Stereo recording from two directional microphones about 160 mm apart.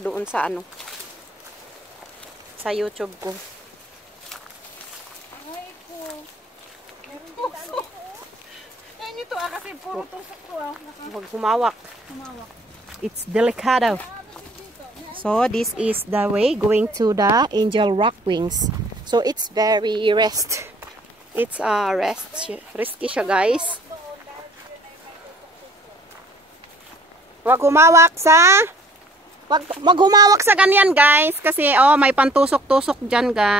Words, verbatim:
doon sa ano, sa YouTube ko. Ay po. Meron din dito. Yan ito ah, kasi puro tusok to ah. Huwag humawak. Humawak. It's delicado. So this is the way going to the Angel Rock Wings. So it's very rest. It's a uh, rest risky siya, guys. Huwag humawak sa Wag, wag humawak sa ganyan, guys, kasi oh may pantusok-tusok diyan, guys.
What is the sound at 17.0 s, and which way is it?
Speech, 20° right (ahead or behind).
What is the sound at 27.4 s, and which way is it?
Speech, 15° right (ahead or behind).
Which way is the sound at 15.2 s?
5° left (ahead or behind).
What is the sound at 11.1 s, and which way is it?
Speech, 5° right (ahead or behind).